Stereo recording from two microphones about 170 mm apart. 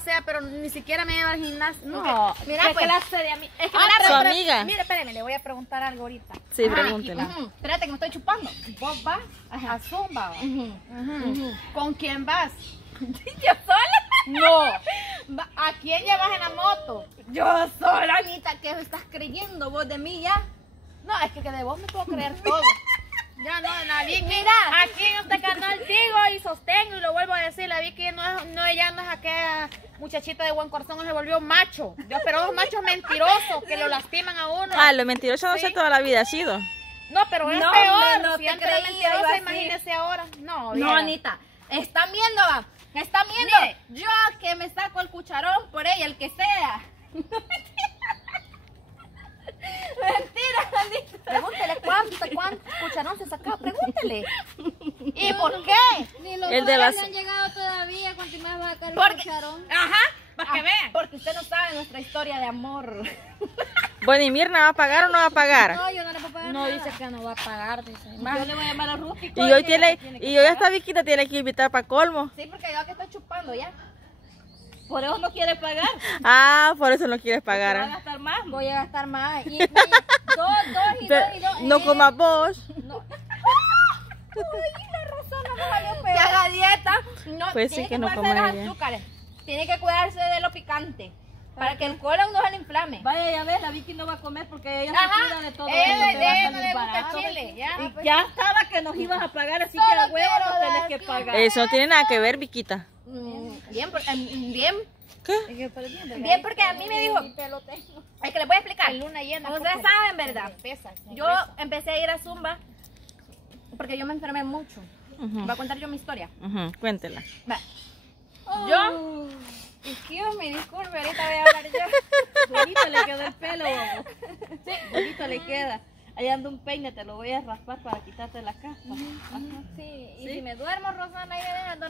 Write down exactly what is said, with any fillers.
O sea, pero ni siquiera me lleva al gimnasio. No, okay. Mira, ¿qué pues, clase de amiga? Es que ah, mira, su pero, amiga. Mire, espéreme, le voy a preguntar algo ahorita. Sí, pregúntele. Uh-huh. Espérate que me estoy chupando. ¿Vos vas Ajá. a Zumba? Uh-huh. Uh-huh. Uh-huh. ¿Con quién vas? ¿Yo sola? No. ¿A quién llevas en la moto? Yo sola, Anita. ¿Qué estás creyendo vos de mí ya? No, es que de vos me puedo creer todo. Ya no, la Vicky, mira, aquí en este canal digo y sostengo y lo vuelvo a decir, la Vicky no es, no, ella no es aquella muchachita de buen corazón, se volvió macho. Yo espero los machos mentirosos que lo lastiman a uno. Ah, lo mentiroso no sé ¿Sí? toda la vida ha sido. No, pero es no, peor, no, si antes era mentirosa, imagínese ahora. No, no, Anita, están viendo, están viendo, mire, yo que me saco el cucharón por ella, el que sea. Mentira, Anita. Pregúntele cuánto, cuánto cucharón se sacó, pregúntele. ¿Y por qué? Ni los el de las... no han llegado todavía, cuánto más va a sacar el porque... cucharón. Ajá, para ah, que vean. Porque usted no sabe nuestra historia de amor. Bueno, ¿y Mirna va a pagar o no va a pagar? No, yo no le voy a pagar. No, nada. Dice que no va a pagar, dice. Yo le voy a llamar a Rústico. Y hoy tiene, tiene y hoy hasta Viquita tiene que invitar para colmo. Sí, porque yo que estoy chupando ya. Por eso no quiere pagar. Ah, por eso no quieres pagar. Voy a gastar más. Voy a gastar más. Y, y, dos, dos y dos y dos. No eh. comas vos. No. Uy, la razón no me valió peor. Que haga dieta. No, pues sí que, que no coma ella. Azúcares. Tiene que cuidarse de lo picante. Para que el colon no se le inflame. Vaya, ya ves, la Vicky no va a comer porque ella Ajá. se cuida de todo. Ella, ella no le gusta chile. Ya, y pues, ya estaba que nos ibas a pagar, así que a huevo no tenés que pagar. Eso no tiene nada que ver, Viquita. Bien, bien. ¿Qué? Bien, porque a mí me dijo, es que les voy a explicar. Luna llena. Ustedes saben, ¿verdad? Yo empecé a ir a Zumba porque yo me enfermé mucho. Uh-huh. Voy a contar yo mi historia. Uh-huh. Cuéntela. Va. Oh. Yo, excuse me, disculpe, ahorita voy a hablar yo. Ahorita le quedó el pelo, bobo. Sí, ahorita le queda. Allá ando un peine, te lo voy a raspar para quitarte la caspa. Uh-huh. Sí, y ¿Sí? si me duermo, Rosana, ahí me dejan dormir.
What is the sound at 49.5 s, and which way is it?
Whimper, 5° right (ahead or behind).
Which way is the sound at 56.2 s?
25° left (ahead or behind).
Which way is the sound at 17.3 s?
5° right (ahead or behind).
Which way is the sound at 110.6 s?
5° left (ahead or behind).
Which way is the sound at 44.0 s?
10° right (ahead or behind).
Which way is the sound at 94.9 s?
5° left (ahead or behind).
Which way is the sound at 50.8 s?
10° right (ahead or behind).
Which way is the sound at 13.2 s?
10° right (ahead or behind).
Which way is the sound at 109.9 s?
10° right (ahead or behind).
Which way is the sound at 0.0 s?
5° left (ahead or behind).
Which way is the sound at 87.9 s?
10° right (ahead or behind).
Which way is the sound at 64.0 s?
5° left (ahead or behind).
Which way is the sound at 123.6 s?
10° right (ahead or behind).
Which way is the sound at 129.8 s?
5° left (ahead or behind).